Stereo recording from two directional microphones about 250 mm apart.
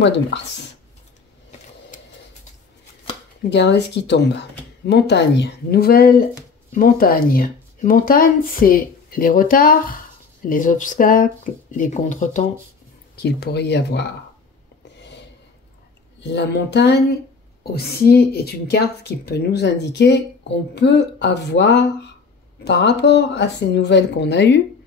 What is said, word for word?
mois de mars. Regardez ce qui tombe. Montagne, nouvelle montagne. Montagne, c'est les retards, les obstacles, les contretemps qu'il pourrait y avoir. La montagne aussi est une carte qui peut nous indiquer qu'on peut avoir, par rapport à ces nouvelles qu'on a eues,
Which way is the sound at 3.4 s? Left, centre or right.
Left.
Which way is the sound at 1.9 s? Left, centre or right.
Left.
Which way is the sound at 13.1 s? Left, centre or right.
Left.